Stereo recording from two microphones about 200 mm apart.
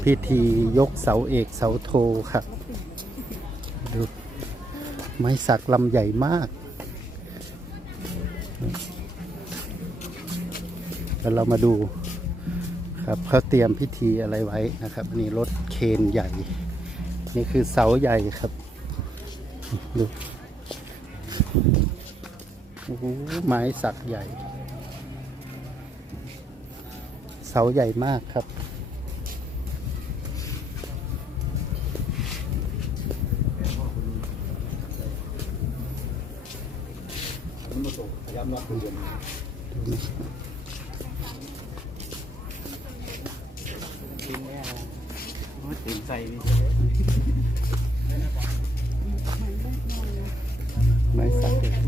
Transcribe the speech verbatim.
พิธียกเสาเอกเสาโทครับดูไม้สักลำใหญ่มากแล้วเรามาดูครับเขาเตรียมพิธีอะไรไว้นะครับนี่รถเคนใหญ่นี่คือเสาใหญ่ครับดูโอ้โหไม้สักใหญ่เสาใหญ่มากครับตื่นใจไม่สัก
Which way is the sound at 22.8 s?
5° right (ahead or behind).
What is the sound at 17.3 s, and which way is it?
Speech, 5° right (ahead or behind).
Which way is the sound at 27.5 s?
15° right (ahead or behind).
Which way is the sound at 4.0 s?
25° right (ahead or behind).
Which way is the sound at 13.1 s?
10° right (ahead or behind).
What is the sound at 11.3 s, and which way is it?
Speech, 15° right (ahead or behind).